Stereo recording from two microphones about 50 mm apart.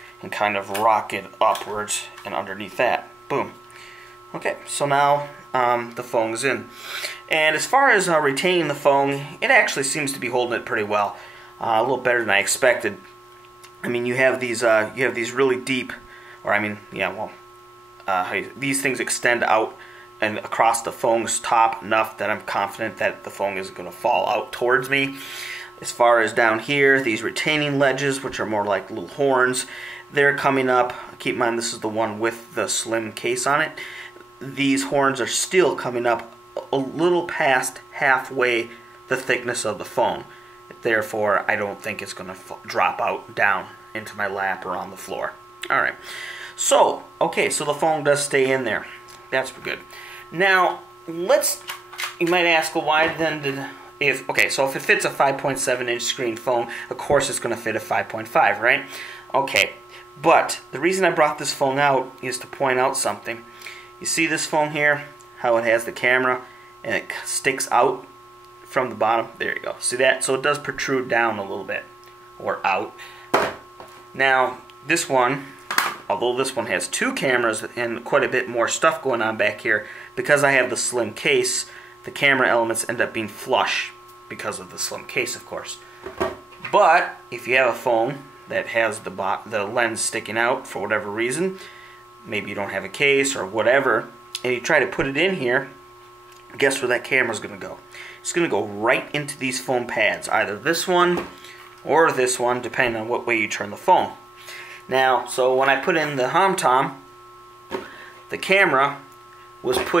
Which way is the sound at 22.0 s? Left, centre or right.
Centre.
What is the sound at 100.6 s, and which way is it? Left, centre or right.
Speech, centre.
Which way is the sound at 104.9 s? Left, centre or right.
Right.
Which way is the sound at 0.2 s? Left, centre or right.
Centre.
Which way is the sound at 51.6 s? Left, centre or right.
Centre.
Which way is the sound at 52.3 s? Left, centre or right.
Right.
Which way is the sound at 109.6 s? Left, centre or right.
Right.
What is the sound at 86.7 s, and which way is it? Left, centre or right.
Speech, centre.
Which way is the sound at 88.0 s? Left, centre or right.
Centre.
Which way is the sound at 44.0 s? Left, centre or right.
Centre.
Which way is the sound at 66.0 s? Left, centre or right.
Centre.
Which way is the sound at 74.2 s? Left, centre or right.
Centre.